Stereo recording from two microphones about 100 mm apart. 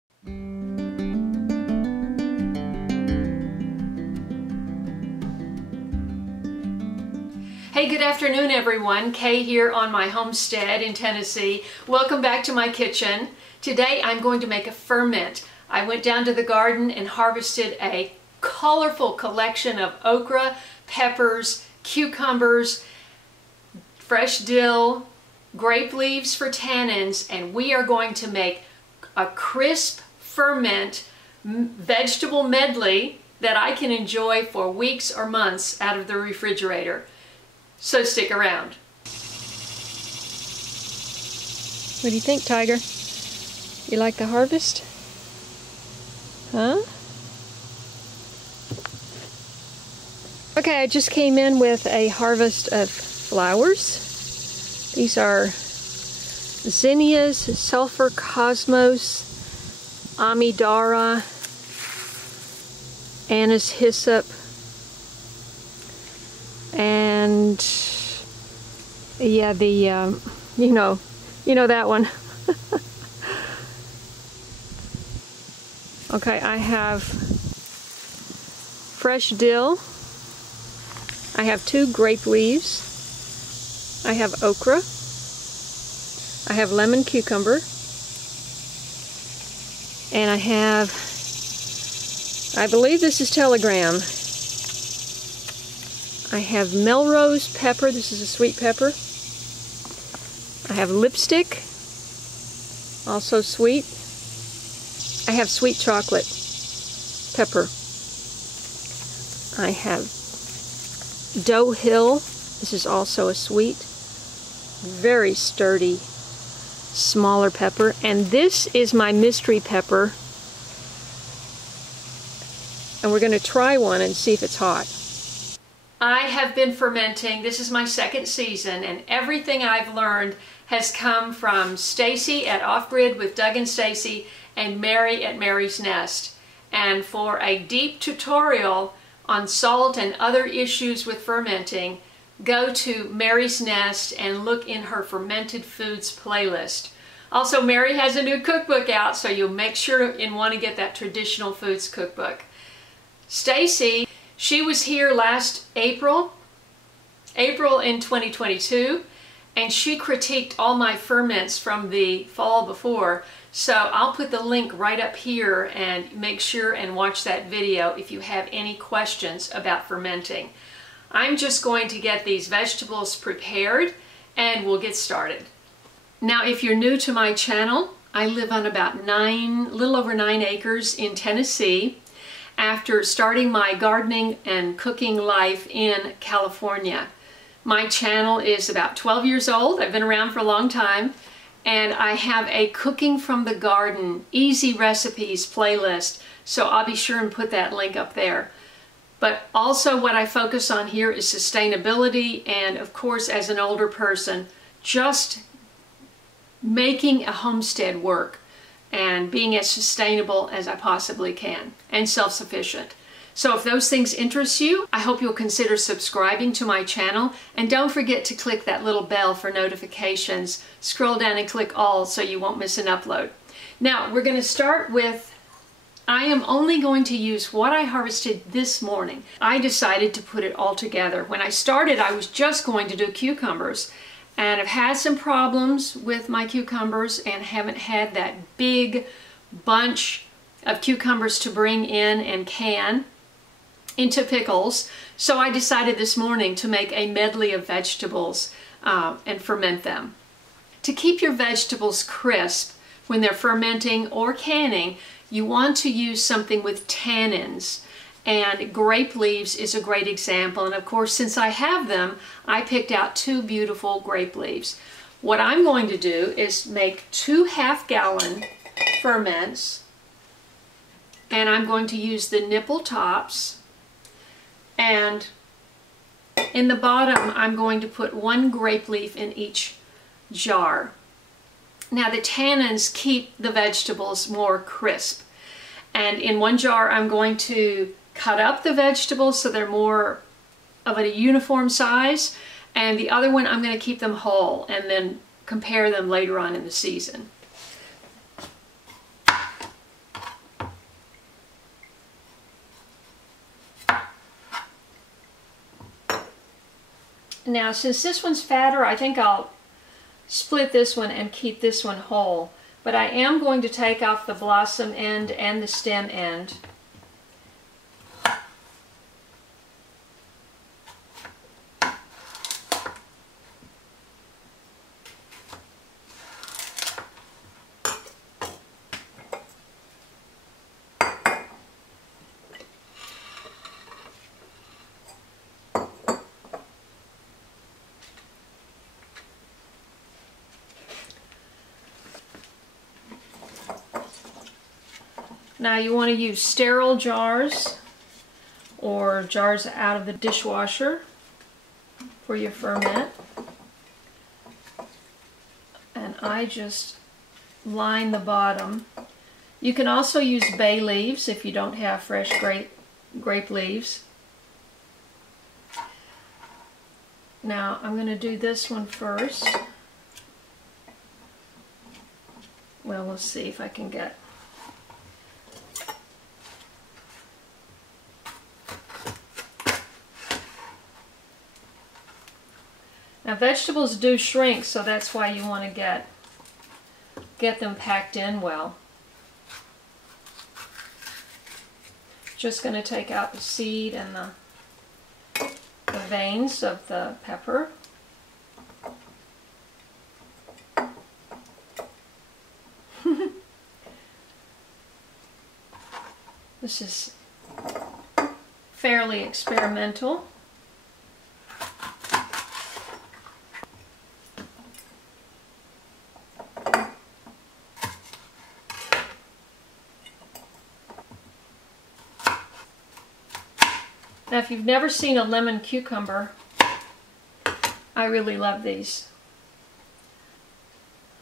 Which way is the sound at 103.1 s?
Centre (ahead or behind).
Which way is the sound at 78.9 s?
35° right (ahead or behind).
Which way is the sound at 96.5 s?
Centre (ahead or behind).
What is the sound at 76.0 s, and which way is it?
Speech, 35° right (ahead or behind).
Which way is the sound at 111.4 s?
Centre (ahead or behind).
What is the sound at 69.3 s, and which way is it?
Speech, 55° right (ahead or behind).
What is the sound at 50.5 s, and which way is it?
Speech, 5° right (ahead or behind).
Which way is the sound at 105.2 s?
5° right (ahead or behind).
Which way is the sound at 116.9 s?
Centre (ahead or behind).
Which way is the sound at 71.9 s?
30° right (ahead or behind).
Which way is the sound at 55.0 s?
10° right (ahead or behind).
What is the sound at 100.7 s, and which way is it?
Speech, centre (ahead or behind).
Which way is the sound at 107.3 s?
5° right (ahead or behind).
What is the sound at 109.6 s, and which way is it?
Speech, centre (ahead or behind).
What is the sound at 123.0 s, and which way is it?
A woman's voice, centre (ahead or behind).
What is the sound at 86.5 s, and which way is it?
Speech, centre (ahead or behind).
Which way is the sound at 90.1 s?
Centre (ahead or behind).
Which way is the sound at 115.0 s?
Centre (ahead or behind).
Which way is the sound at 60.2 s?
15° right (ahead or behind).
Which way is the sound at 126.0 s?
Centre (ahead or behind).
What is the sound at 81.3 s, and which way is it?
Speech, 10° right (ahead or behind).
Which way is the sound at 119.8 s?
5° left (ahead or behind).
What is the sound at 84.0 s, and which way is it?
Speech, 5° right (ahead or behind).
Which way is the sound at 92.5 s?
Centre (ahead or behind).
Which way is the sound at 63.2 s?
10° right (ahead or behind).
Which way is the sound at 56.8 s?
5° right (ahead or behind).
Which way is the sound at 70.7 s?
25° right (ahead or behind).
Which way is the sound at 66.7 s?
25° right (ahead or behind).